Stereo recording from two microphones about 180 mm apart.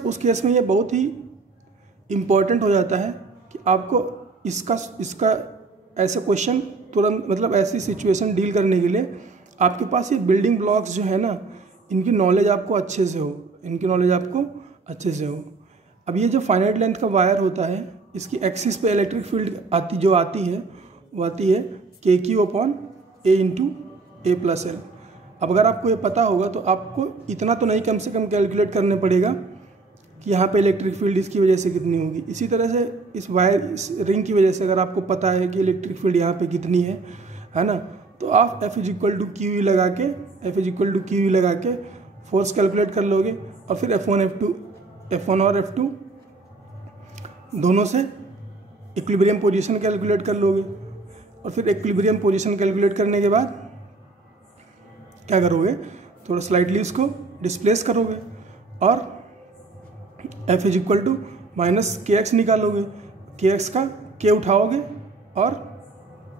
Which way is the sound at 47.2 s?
40° right (ahead or behind).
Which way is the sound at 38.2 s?
40° right (ahead or behind).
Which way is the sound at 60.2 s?
40° right (ahead or behind).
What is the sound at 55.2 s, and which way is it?
Speech, 40° right (ahead or behind).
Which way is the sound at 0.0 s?
40° right (ahead or behind).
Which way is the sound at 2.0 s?
40° right (ahead or behind).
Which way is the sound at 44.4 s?
40° right (ahead or behind).